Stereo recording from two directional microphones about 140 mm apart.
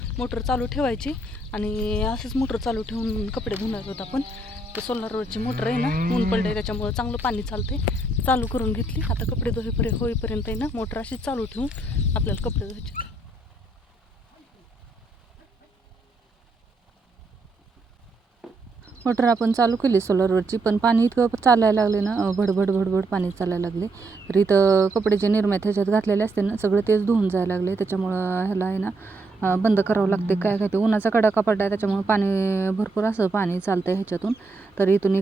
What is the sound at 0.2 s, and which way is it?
Speech, 5° left (ahead or behind).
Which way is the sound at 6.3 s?
5° left (ahead or behind).